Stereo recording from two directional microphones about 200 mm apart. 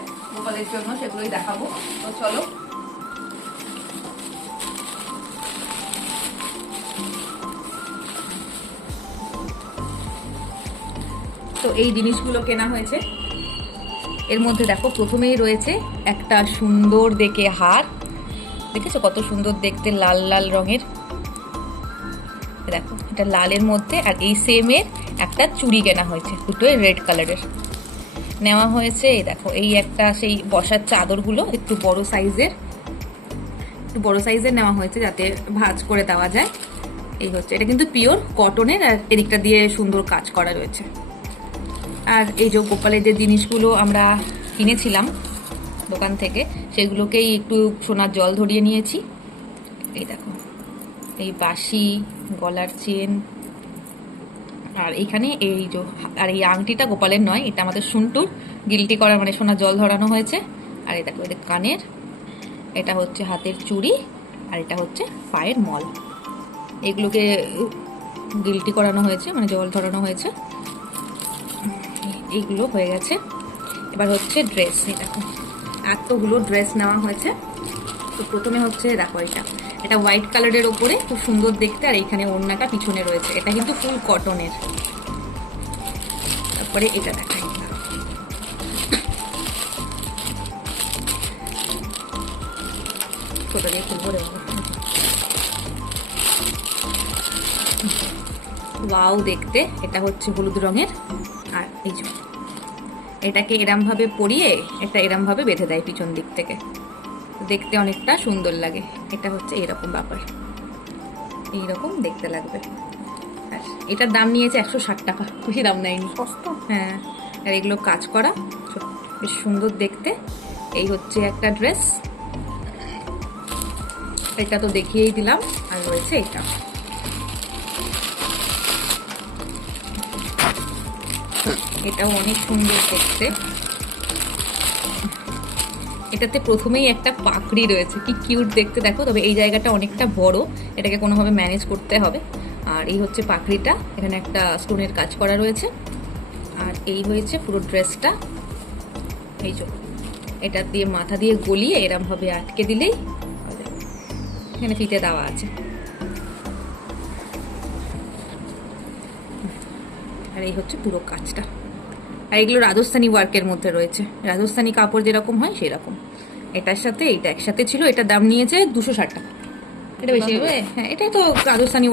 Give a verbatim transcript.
গোপালের জন্য, সেগুলোই দেখাবো। তো চলো। তো এই জিনিসগুলো কেনা হয়েছে। এর মধ্যে দেখো প্রথমেই রয়েছে একটা সুন্দর দেখে হার, দেখেছো কত সুন্দর দেখতে, লাল লাল রঙের, দেখো এটা লালের মধ্যে। আর এই সেমের একটা চুড়ি কেনা হয়েছে, দুটোই রেড কালারের নেওয়া হয়েছে। এই দেখো এই একটা সেই বসার চাদরগুলো একটু বড় সাইজের, একটু বড় সাইজের নেওয়া হয়েছে যাতে ভাঁজ করে দেওয়া যায়। এই হচ্ছে, এটা কিন্তু পিওর কটনের, আর এদিকটা দিয়ে সুন্দর কাজ করা রয়েছে। আর এই যে গোপালের যে জিনিসগুলো আমরা কিনেছিলাম দোকান থেকে, সেগুলোকেই একটু সোনার জল ধরিয়ে নিয়েছি। এই দেখো এই বাঁশি, গলার চেন, আর এইখানে এই যে, আর এই আংটিটা গোপালের নয়, এটা আমাদের শুন্টুর গিলটি করার, মানে সোনার জল ধরানো হয়েছে। আর এই দেখো এদের কানের, এটা হচ্ছে হাতের চুড়ি, আর এটা হচ্ছে পায়ের মল। এগুলোকে গিলটি করানো হয়েছে, মানে জল ধরানো হয়েছে। এইগুলো হয়ে গেছে। এবার হচ্ছে ড্রেস। এই দেখো এতগুলো ড্রেস নেওয়া হয়েছে। তো প্রথমে হচ্ছে দেখো এটা এটা হোয়াইট কালারের ওপরে খুব সুন্দর দেখতে, আর এইখানে ওড়নাটা পিছনে রয়েছে, এটা কিন্তু ফুল কটনের। তারপরে এটা দেখাই, ছোট দিয়ে খুলবো রে। ওয়াও দেখতে, এটা হচ্ছে হলুদ রঙের। আর এই যে এটাকে এরম ভাবে পরিয়ে এটা এরম ভাবে বেঁধে দেয় পিছন দিক থেকে, দেখতে অনেকটা সুন্দর লাগে। এটা হচ্ছে এরকম ব্যাপার, এইরকম দেখতে লাগবে। আর এটার দাম নিয়েছে একশো ষাট টাকা, বেশি দাম নেয়নি, হ্যাঁ। আর এগুলো কাজ করা, বেশ সুন্দর দেখতে। এই হচ্ছে একটা ড্রেস, এটা তো দেখিয়েই দিলাম। আর রয়েছে এটা, এটাও অনেক সুন্দর দেখতে। এটাতে প্রথমেই একটা পাকড়ি রয়েছে, কি কিউট দেখতে দেখো। তবে এই জায়গাটা অনেকটা বড়, এটাকে কোনোভাবে ম্যানেজ করতে হবে। আর এই হচ্ছে পাকড়িটা, এখানে একটা স্টোনের কাজ করা রয়েছে। আর এই হয়েছে পুরো ড্রেসটা। এই যে এটা দিয়ে মাথা দিয়ে গলিয়ে এরমভাবে আটকে দিলেই, এখানে ফিতে দেওয়া আছে। আর এই হচ্ছে পুরো কাজটা। আর এগুলো রাজস্থানি ওয়ার্কের মধ্যে রয়েছে, রাজস্থানি কাপড় যেরকম হয় সেরকম। এটার সাথে এইটা একসাথে ছিল, এটার দাম নিয়েছে দুশো ষাট টাকা। এটা বেশি হবে, হ্যাঁ। এটা তো রাজস্থানি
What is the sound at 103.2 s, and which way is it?
Speech, 55° left (ahead or behind).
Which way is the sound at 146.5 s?
50° left (ahead or behind).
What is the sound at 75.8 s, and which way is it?
A woman's voice, 60° left (ahead or behind).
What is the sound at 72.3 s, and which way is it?
Speech, 50° left (ahead or behind).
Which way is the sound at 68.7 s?
50° left (ahead or behind).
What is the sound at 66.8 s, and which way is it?
Speech, 45° left (ahead or behind).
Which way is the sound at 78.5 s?
65° left (ahead or behind).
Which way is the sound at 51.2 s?
45° left (ahead or behind).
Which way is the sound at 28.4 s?
40° left (ahead or behind).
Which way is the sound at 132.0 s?
55° left (ahead or behind).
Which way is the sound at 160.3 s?
55° left (ahead or behind).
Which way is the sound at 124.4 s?
50° left (ahead or behind).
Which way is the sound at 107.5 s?
55° left (ahead or behind).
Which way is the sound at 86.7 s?
55° left (ahead or behind).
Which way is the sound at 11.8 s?
55° left (ahead or behind).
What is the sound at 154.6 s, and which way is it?
A woman's voice, 45° left (ahead or behind).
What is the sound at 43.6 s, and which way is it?
A woman's voice, 45° left (ahead or behind).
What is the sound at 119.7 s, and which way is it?
Speech, 50° left (ahead or behind).